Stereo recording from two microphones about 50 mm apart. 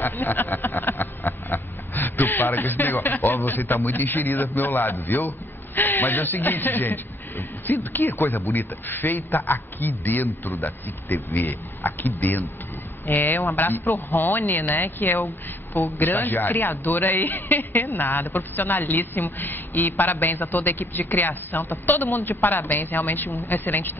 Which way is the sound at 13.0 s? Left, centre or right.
Left.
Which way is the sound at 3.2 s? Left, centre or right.
Left.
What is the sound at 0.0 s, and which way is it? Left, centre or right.
Speech, left.